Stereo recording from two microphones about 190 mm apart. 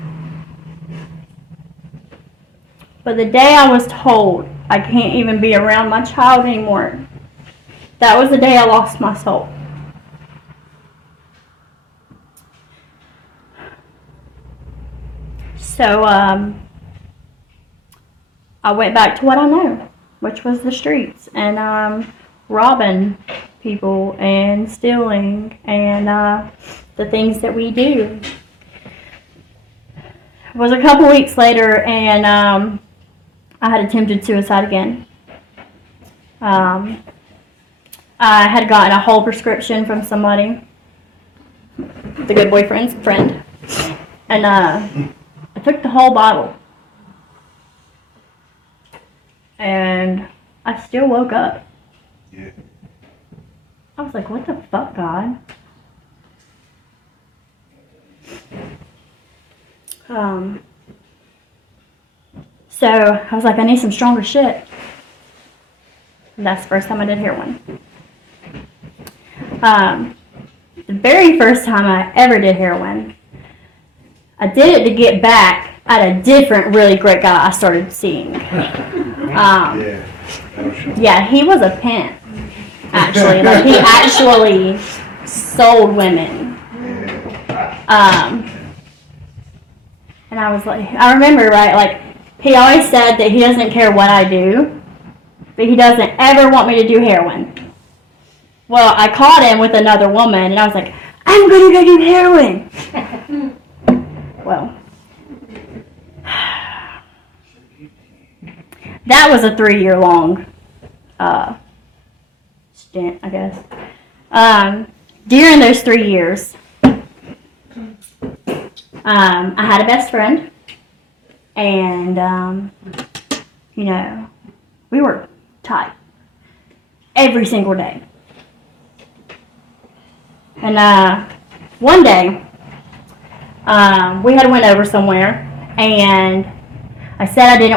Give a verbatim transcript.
But the day I was told I can't even be around my child anymore, that was the day I lost my soul. So, um, I went back to what I know, which was the streets, and, um, robbing people, and stealing, and, uh, the things that we do. It was a couple weeks later, and, um, I had attempted suicide again. Um, I had gotten a whole prescription from somebody, the good boyfriend's friend, and, uh, I took the whole bottle, and I still woke up. Yeah. I was like, what the fuck, God? Um, so I was like, I need some stronger shit. And that's the first time I did heroin. Um, the very first time I ever did heroin, I did it to get back at a different really great guy I started seeing. Um, yeah. yeah, he was a pimp, actually. Like, he actually sold women. Um, and I was like, I remember, right, like, he always said that he doesn't care what I do, but he doesn't ever want me to do heroin. Well, I caught him with another woman, and I was like, I'm going to go do heroin. Well, that was a three-year-long uh, stint, I guess. Um, during those three years, um, I had a best friend, and, um, you know, we were tight every single day. And uh, one day, um, we had went over somewhere, and I said I didn't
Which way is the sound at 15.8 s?
10° left (ahead or behind).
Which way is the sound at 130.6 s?
15° left (ahead or behind).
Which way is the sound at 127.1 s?
15° left (ahead or behind).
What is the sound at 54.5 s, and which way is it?
Speech, centre (ahead or behind).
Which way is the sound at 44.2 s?
10° left (ahead or behind).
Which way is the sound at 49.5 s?
10° left (ahead or behind).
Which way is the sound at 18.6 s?
10° left (ahead or behind).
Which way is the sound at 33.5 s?
15° left (ahead or behind).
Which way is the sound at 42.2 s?
20° left (ahead or behind).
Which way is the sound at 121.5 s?
20° left (ahead or behind).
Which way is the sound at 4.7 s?
15° left (ahead or behind).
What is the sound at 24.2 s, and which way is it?
A woman's voice, 10° left (ahead or behind).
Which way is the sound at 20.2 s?
15° left (ahead or behind).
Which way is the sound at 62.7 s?
15° left (ahead or behind).